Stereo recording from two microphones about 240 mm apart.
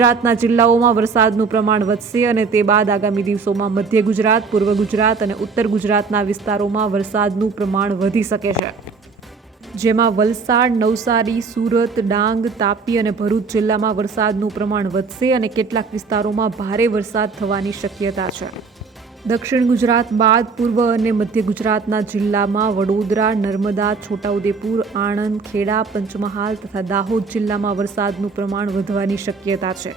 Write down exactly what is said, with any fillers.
ગુજરાતના જિલ્લાઓમાં વરસાદનું પ્રમાણ વધશે અને તે બાદ આગામી દિવસોમાં મધ્ય ગુજરાત, પૂર્વ ગુજરાત અને ઉત્તર ગુજરાતના વિસ્તારોમાં વરસાદનું પ્રમાણ વધી શકે છે, જેમાં વલસાડ, નવસારી, સુરત, ડાંગ, તાપી અને ભરૂચ જિલ્લામાં વરસાદનું પ્રમાણ વધશે અને કેટલાક વિસ્તારોમાં ભારે વરસાદ થવાની શક્યતા છે. દક્ષિણ ગુજરાત બાદ પૂર્વ અને મધ્ય ગુજરાતના જિલ્લામાં વડોદરા, નર્મદા, છોટાઉદેપુર, આણંદ, ખેડા, પંચમહાલ તથા દાહોદ જિલ્લામાં વરસાદનું પ્રમાણ વધવાની શક્યતા છે.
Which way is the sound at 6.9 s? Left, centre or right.
Centre.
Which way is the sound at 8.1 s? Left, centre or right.
Centre.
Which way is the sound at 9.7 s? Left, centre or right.
Centre.